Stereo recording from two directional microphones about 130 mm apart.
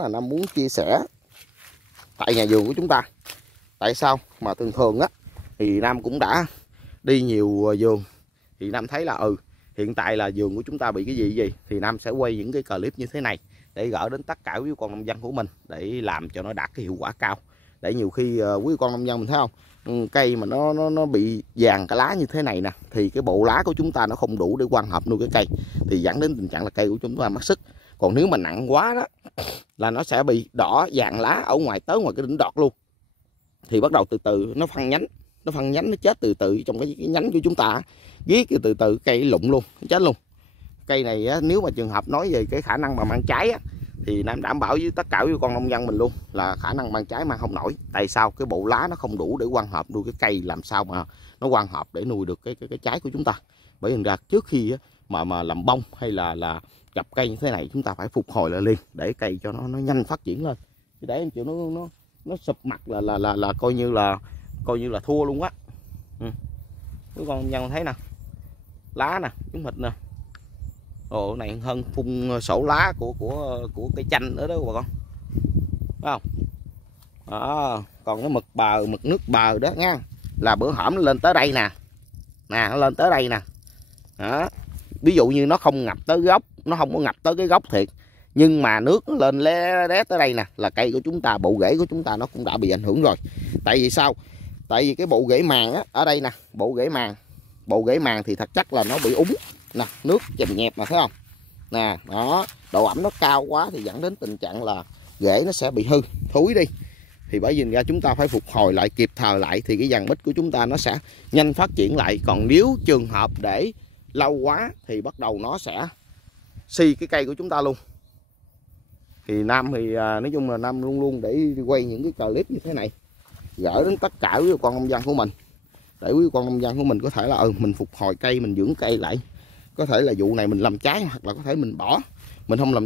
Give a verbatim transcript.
là Năm muốn chia sẻ tại nhà vườn của chúng ta. Tại sao mà thường thường á thì Nam cũng đã đi nhiều vườn, thì Nam thấy là ừ hiện tại là vườn của chúng ta bị cái gì gì thì Nam sẽ quay những cái clip như thế này để gửi đến tất cả quý con nông dân của mình để làm cho nó đạt cái hiệu quả cao. Để nhiều khi uh, quý con nông dân mình thấy không, cây mà nó nó nó bị vàng cái lá như thế này nè, thì cái bộ lá của chúng ta nó không đủ để quang hợp nuôi cái cây, thì dẫn đến tình trạng là cây của chúng ta mất sức. Còn nếu mà nặng quá đó là nó sẽ bị đỏ vàng lá ở ngoài tới ngoài cái đỉnh đọt luôn, thì bắt đầu từ từ nó phân nhánh, nó phân nhánh nó chết từ từ trong cái, cái nhánh của chúng ta, ghét từ từ cây lụng luôn, chết luôn. Cây này á, nếu mà trường hợp nói về cái khả năng mà mang trái á, thì Nam đảm bảo với tất cả với con nông dân mình luôn là khả năng mang trái mang không nổi. Tại sao? Cái bộ lá nó không đủ để quang hợp nuôi cái cây, làm sao mà nó quang hợp để nuôi được cái cái, cái trái của chúng ta. Bởi vì ra trước khi á, mà mà làm bông hay là là gặp cây như thế này, chúng ta phải phục hồi lại liền để cây cho nó nó nhanh phát triển lên. Chứ để em chịu nó nó nó sụp mặt là là là là coi như là coi như là thua luôn á. Ừ. Các con nông dân thấy nè, lá nè, trứng thịt nè. Ồ, này hơn phun sổ lá của của của cây chanh nữa đó bà con. Thấy không? Đó, còn cái mực bờ, mực nước bờ đó nha, là bữa hổm nó lên tới đây nè. Nè, nó lên tới đây nè. Đó. Ví dụ như nó không ngập tới gốc, nó không có ngập tới cái gốc thiệt, nhưng mà nước nó lên lé đé tới đây nè, là cây của chúng ta, bộ rễ của chúng ta nó cũng đã bị ảnh hưởng rồi. Tại vì sao? Tại vì cái bộ rễ màng á, ở đây nè, bộ rễ màng, bộ rễ màng thì thật chắc là nó bị úng nè, nước chèm nhẹp mà thấy không nè, đó, độ ẩm nó cao quá thì dẫn đến tình trạng là rễ nó sẽ bị hư thối đi. Thì bởi vì ra chúng ta phải phục hồi lại kịp thời lại thì cái dàn mít của chúng ta nó sẽ nhanh phát triển lại. Còn nếu trường hợp để lâu quá thì bắt đầu nó sẽ suy cái cây của chúng ta luôn. Thì Nam thì nói chung là Nam luôn luôn để quay những cái clip như thế này gửi đến tất cả quý con nông dân của mình, để quý con nông dân của mình có thể là ừ mình phục hồi cây, mình dưỡng cây lại. Có thể là vụ này mình làm trái, hoặc là có thể mình bỏ, mình không làm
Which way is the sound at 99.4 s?
40° left (ahead or behind).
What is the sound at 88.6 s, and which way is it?
Speech, 10° left (ahead or behind).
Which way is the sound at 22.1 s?
20° left (ahead or behind).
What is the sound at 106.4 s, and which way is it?
Speech, 90° left.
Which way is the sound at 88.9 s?
5° right (ahead or behind).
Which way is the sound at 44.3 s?
5° left (ahead or behind).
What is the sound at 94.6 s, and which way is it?
Speech, 55° left (ahead or behind).